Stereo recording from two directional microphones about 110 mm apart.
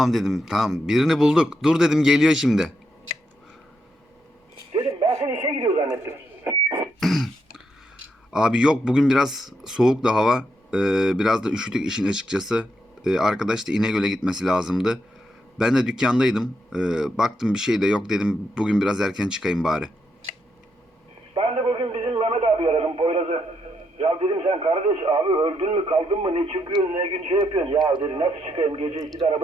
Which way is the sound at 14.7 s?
5° right (ahead or behind).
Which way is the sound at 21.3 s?
50° right (ahead or behind).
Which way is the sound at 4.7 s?
50° right (ahead or behind).